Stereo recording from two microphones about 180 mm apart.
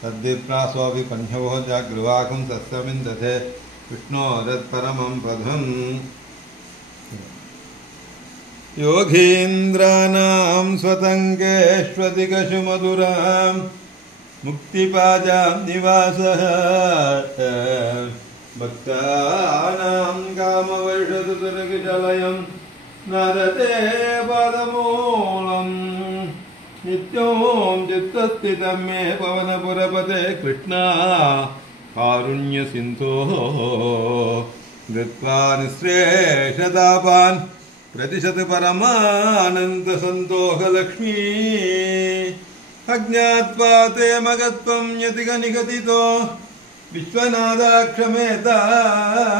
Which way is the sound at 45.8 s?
65° right (ahead or behind).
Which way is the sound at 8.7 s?
60° right (ahead or behind).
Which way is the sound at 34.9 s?
60° right (ahead or behind).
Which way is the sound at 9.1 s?
55° right (ahead or behind).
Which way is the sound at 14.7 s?
55° right (ahead or behind).